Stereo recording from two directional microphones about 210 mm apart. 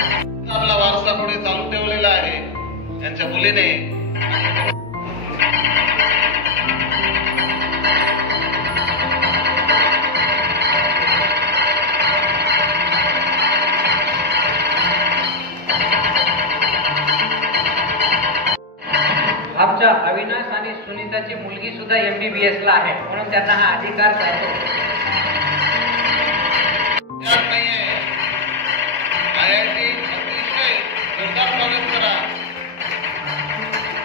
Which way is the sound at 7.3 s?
55° right (ahead or behind).